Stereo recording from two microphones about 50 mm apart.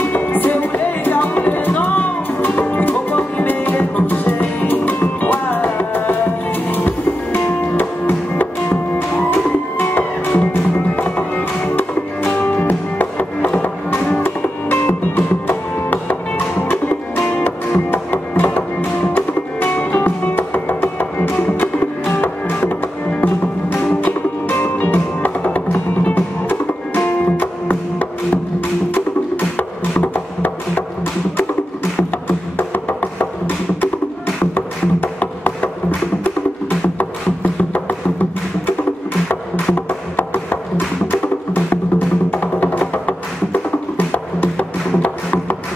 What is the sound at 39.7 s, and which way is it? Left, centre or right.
Music, left.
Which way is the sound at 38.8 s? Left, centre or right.
Left.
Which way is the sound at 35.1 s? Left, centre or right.
Left.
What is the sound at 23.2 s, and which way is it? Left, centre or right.
Music, left.